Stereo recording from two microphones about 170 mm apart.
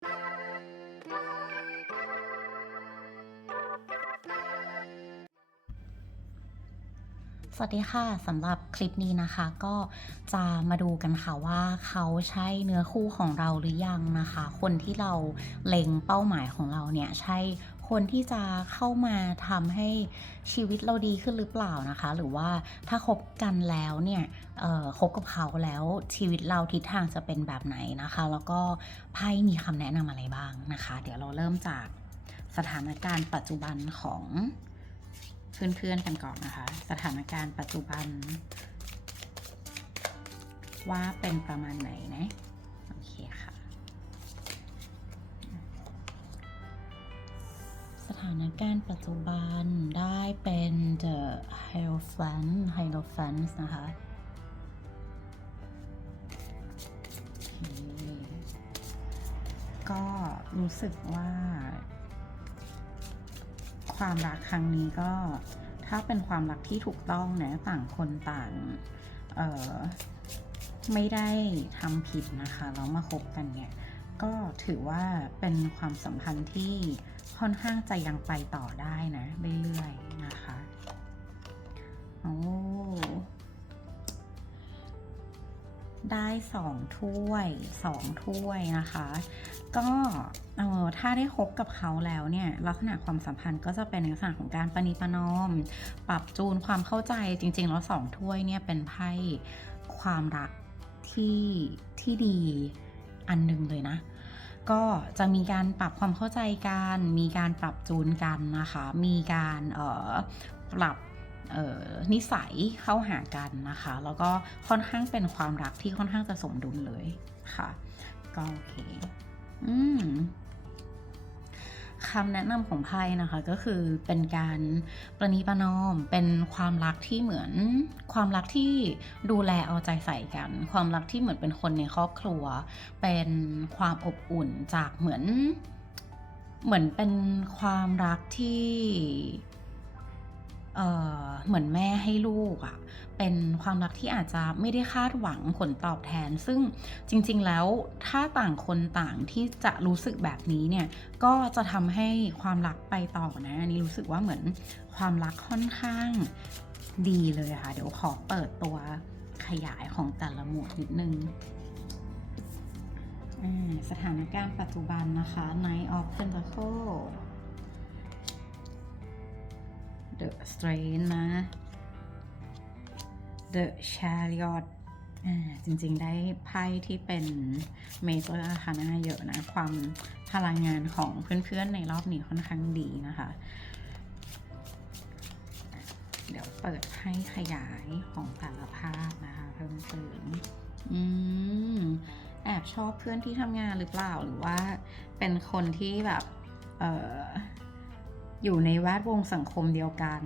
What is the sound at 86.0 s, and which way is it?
Speech, 15° left (ahead or behind).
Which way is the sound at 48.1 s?
30° left (ahead or behind).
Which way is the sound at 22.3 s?
10° left (ahead or behind).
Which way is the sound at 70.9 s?
15° left (ahead or behind).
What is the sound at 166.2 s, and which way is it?
A woman's voice, 20° left (ahead or behind).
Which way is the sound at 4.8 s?
Centre (ahead or behind).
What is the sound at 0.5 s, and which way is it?
Music, centre (ahead or behind).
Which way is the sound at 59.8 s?
15° left (ahead or behind).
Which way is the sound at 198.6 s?
15° left (ahead or behind).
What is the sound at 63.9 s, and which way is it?
A woman's voice, 10° left (ahead or behind).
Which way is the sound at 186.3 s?
5° left (ahead or behind).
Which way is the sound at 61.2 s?
15° left (ahead or behind).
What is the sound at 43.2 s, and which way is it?
Whispering, 5° left (ahead or behind).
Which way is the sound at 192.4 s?
30° left (ahead or behind).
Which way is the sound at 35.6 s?
5° left (ahead or behind).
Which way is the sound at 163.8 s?
45° left (ahead or behind).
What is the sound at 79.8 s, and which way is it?
Music, 10° left (ahead or behind).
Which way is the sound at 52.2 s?
20° left (ahead or behind).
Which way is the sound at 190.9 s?
30° left (ahead or behind).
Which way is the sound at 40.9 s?
10° left (ahead or behind).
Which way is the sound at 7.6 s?
5° left (ahead or behind).